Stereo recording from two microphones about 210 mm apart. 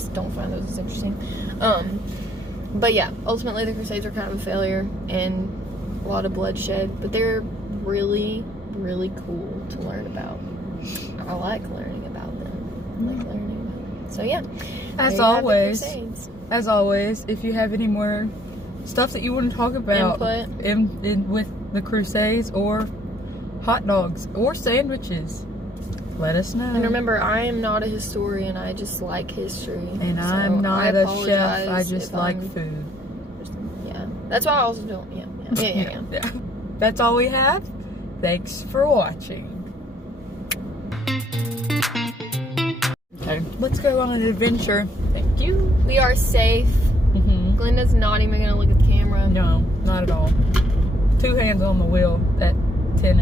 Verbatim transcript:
don't find those as interesting. Um, but yeah, ultimately the Crusades are kind of a failure and a lot of bloodshed, but they're really, really cool to learn about. I like learning about them. I like learning about them. So yeah, as always, as always, if you have any more stuff that you want to talk about in, in, with the Crusades or hot dogs or sandwiches, let us know. And remember, I am not a historian. I just like history. And so I'm not a chef. I just like I'm, food. Yeah. That's why I also don't. Yeah. Yeah. Yeah. yeah, yeah. yeah. That's all we have. Thanks for watching. Okay. Let's go on an adventure. Thank you. We are safe. Mm-hmm. Glenda's not even going to look at the camera. No, not at all. Two hands on the wheel. That ten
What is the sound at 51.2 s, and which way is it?
Speech, 15° left (ahead or behind).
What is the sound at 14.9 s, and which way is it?
Speech, 15° left (ahead or behind).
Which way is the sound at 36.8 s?
15° left (ahead or behind).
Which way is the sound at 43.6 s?
20° left (ahead or behind).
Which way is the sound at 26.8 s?
10° right (ahead or behind).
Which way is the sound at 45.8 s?
10° right (ahead or behind).